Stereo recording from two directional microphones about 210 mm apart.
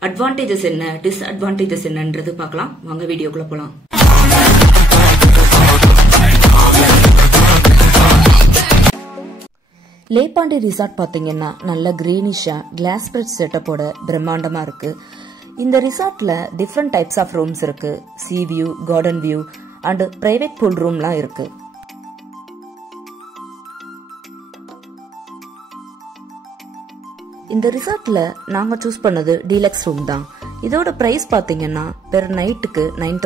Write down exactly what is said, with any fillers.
Advantages என்ன, disadvantages என்னன்றது பார்க்கலாம். வாங்க வீடியோக்குள்ள போலாம். லே பாண்டி ரிசார்ட் பாத்தீங்கன்னா நல்ல கிரீனிஷா கிளாஸ் பிரிட்ஜ் செட்டப்போட பிரம்மாண்டமா இருக்கு. இந்த ரிசார்ட்ல டிஃப்ரெண்ட் டைப்ஸ் ஆஃப் ரூம்ஸ் இருக்கு. சீ view, garden view and private pool ரூம்லாம் இருக்கு. இந்த ரிசார்ட்ல நாங்க சூஸ் பண்ணது டீலக்ஸ் ரூம் தான். இதோட பிரைஸ் பாத்தீங்கன்னா பெர் நைட்டுக்கு நைன்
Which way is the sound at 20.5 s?
Centre (ahead or behind).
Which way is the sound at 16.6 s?
10° right (ahead or behind).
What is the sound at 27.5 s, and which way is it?
Speech, 20° right (ahead or behind).